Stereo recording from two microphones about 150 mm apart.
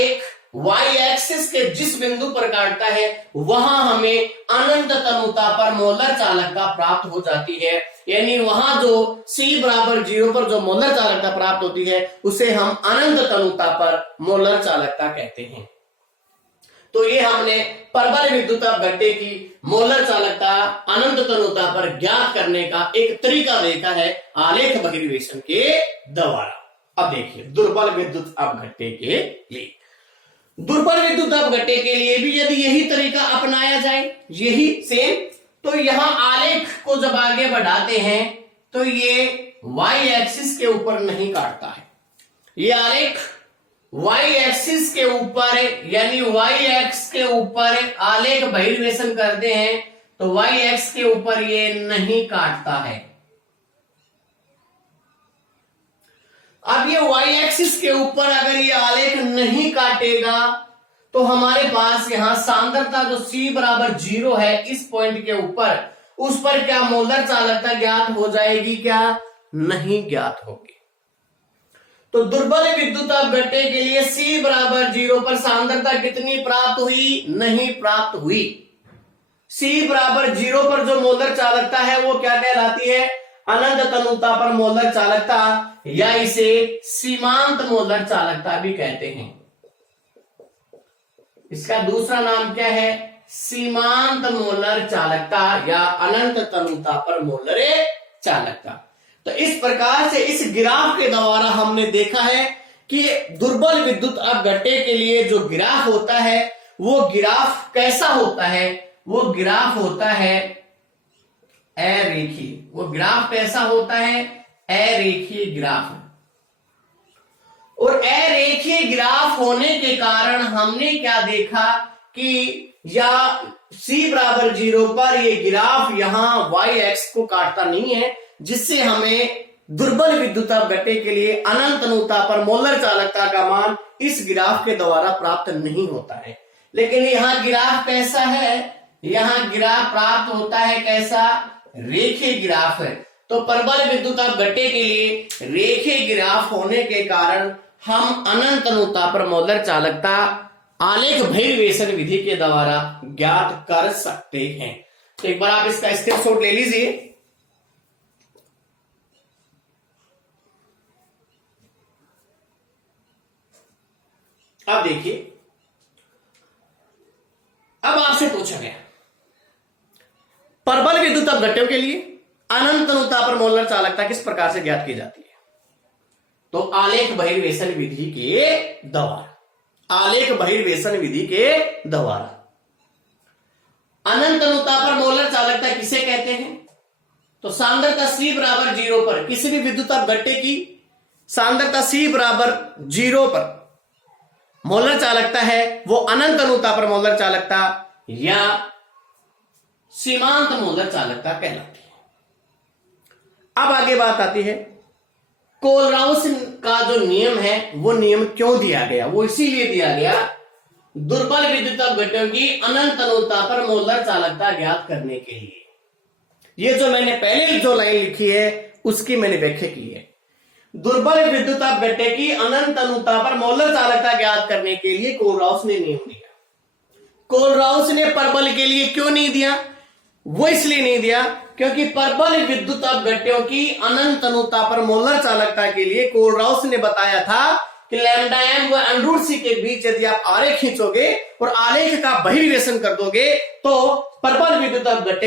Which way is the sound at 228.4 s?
Centre (ahead or behind).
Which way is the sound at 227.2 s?
30° right (ahead or behind).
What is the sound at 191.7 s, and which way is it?
A man's voice, 5° right (ahead or behind).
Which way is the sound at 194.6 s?
Centre (ahead or behind).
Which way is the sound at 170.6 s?
5° right (ahead or behind).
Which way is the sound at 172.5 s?
15° left (ahead or behind).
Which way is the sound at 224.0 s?
5° right (ahead or behind).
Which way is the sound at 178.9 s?
30° left (ahead or behind).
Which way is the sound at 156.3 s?
75° left (ahead or behind).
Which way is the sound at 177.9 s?
25° left (ahead or behind).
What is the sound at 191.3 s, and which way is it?
Speech, 15° left (ahead or behind).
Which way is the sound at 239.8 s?
25° left (ahead or behind).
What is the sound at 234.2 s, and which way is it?
A man's voice, 25° left (ahead or behind).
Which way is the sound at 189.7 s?
30° left (ahead or behind).